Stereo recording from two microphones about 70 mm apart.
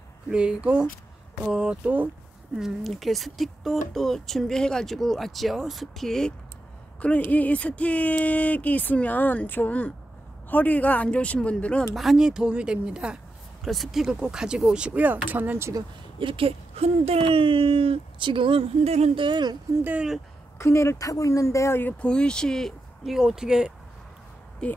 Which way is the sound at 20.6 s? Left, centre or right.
Left.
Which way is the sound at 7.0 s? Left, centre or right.
Left.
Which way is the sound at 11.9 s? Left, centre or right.
Centre.